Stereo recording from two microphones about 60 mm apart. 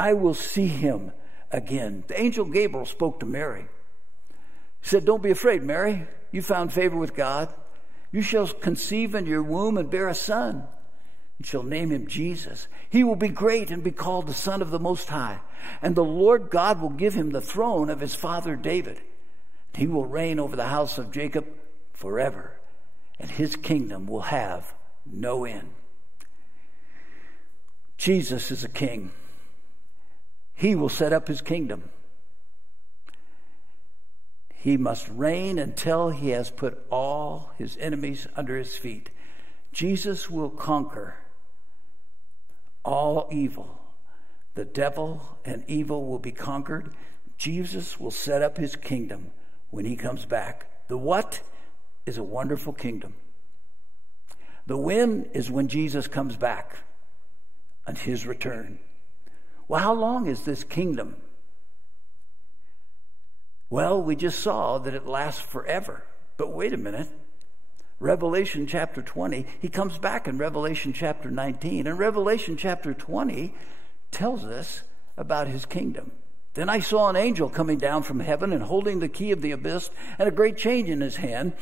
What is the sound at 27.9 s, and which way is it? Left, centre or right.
A man's voice, right.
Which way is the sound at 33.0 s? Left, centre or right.
Right.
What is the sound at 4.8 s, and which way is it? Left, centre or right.
Speech, right.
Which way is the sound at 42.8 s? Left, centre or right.
Right.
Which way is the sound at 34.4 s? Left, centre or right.
Right.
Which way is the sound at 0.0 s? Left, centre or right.
Right.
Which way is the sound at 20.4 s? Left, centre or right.
Right.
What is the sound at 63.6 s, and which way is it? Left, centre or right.
A man's voice, right.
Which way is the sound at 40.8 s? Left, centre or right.
Right.